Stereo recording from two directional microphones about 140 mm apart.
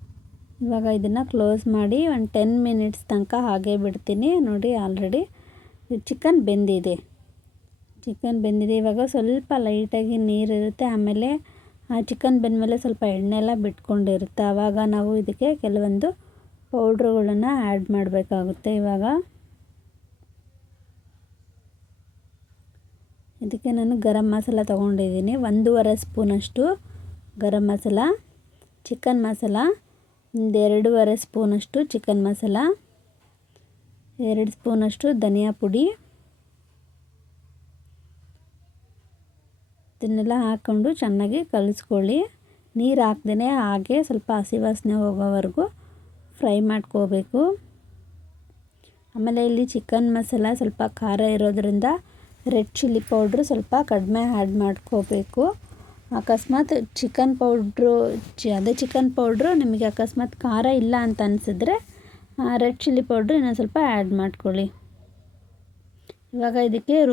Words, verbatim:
ಇವಾಗ ಇದನ್ನು ಕ್ಲೋಸ್ ಮಾಡಿ ಒಂದು ಟೆನ್ ಮಿನಿಟ್ಸ್ ತನಕ ಹಾಗೆ ಬಿಡ್ತೀನಿ. ನೋಡಿ ಆಲ್ರೆಡಿ ಚಿಕನ್ ಬೆಂದಿದೆ ಚಿಕನ್ ಬೆಂದಿದೆ ಇವಾಗ ಸ್ವಲ್ಪ ಲೈಟಾಗಿ ನೀರಿರುತ್ತೆ. ಆಮೇಲೆ ಆ ಚಿಕನ್ ಬೆಂದಮೇಲೆ ಸ್ವಲ್ಪ ಎಣ್ಣೆ ಎಲ್ಲ ಬಿಟ್ಕೊಂಡಿರುತ್ತೆ. ಆವಾಗ ನಾವು ಇದಕ್ಕೆ ಕೆಲವೊಂದು ಪೌಡ್ರುಗಳನ್ನು ಆ್ಯಡ್ ಮಾಡಬೇಕಾಗುತ್ತೆ. ಇವಾಗ ಇದಕ್ಕೆ ನಾನು ಗರಂ ಮಸಾಲ ತೊಗೊಂಡಿದ್ದೀನಿ, ಒಂದೂವರೆ ಸ್ಪೂನಷ್ಟು ಗರಂ ಮಸಾಲ, ಚಿಕನ್ ಮಸಾಲ ಒಂದು ಎರಡೂವರೆ ಸ್ಪೂನಷ್ಟು ಚಿಕನ್ ಮಸಾಲ, ಎರಡು ಸ್ಪೂನಷ್ಟು ಧನಿಯಾ ಪುಡಿ, ಇದನ್ನೆಲ್ಲ ಹಾಕ್ಕೊಂಡು ಚೆನ್ನಾಗಿ ಕಲಿಸ್ಕೊಳ್ಳಿ. ನೀರು ಹಾಕ್ದೇ ಹಾಗೆ ಸ್ವಲ್ಪ ಹಸಿ ವಾಸನೆ ಹೋಗೋವರೆಗೂ ಫ್ರೈ ಮಾಡ್ಕೋಬೇಕು. ಆಮೇಲೆ ಇಲ್ಲಿ ಚಿಕನ್ ಮಸಾಲ ಸ್ವಲ್ಪ ಖಾರ ಇರೋದ್ರಿಂದ ರೆಡ್ ಚಿಲ್ಲಿ ಪೌಡ್ರು ಸ್ವಲ್ಪ ಕಡಿಮೆ ಆ್ಯಡ್ ಮಾಡ್ಕೋಬೇಕು. ಅಕಸ್ಮಾತ್ ಚಿಕನ್ ಪೌಡ್ರು ಚಿ ಅದೇ ಚಿಕನ್ ಪೌಡ್ರು ನಿಮಗೆ ಅಕಸ್ಮಾತ್ ಖಾರ ಇಲ್ಲ ಅಂತ ಅನಿಸಿದ್ರೆ ರೆಡ್ ಚಿಲ್ಲಿ ಪೌಡ್ರು ಇನ್ನೊಂದು ಸ್ವಲ್ಪ ಆ್ಯಡ್ ಮಾಡ್ಕೊಳ್ಳಿ. ಇವಾಗ ಇದಕ್ಕೆ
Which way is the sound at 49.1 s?
15° left (ahead or behind).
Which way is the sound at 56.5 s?
Centre (ahead or behind).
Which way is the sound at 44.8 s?
15° left (ahead or behind).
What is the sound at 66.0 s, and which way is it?
Speech, 10° left (ahead or behind).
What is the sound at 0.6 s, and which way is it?
A woman's voice, 15° left (ahead or behind).